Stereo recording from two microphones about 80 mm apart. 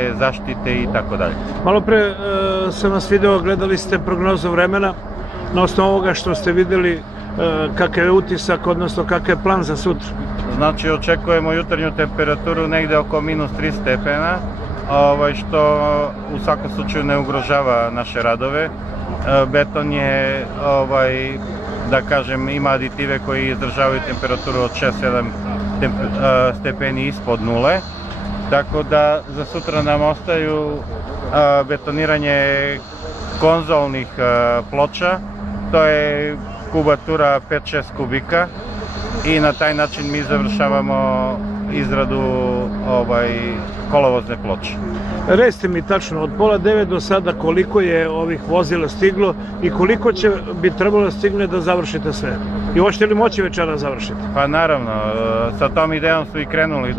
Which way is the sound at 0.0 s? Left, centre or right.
Left.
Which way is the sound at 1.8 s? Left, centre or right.
Right.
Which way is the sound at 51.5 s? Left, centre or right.
Centre.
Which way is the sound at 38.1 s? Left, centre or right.
Left.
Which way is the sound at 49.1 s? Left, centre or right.
Centre.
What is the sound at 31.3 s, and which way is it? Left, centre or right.
Speech, left.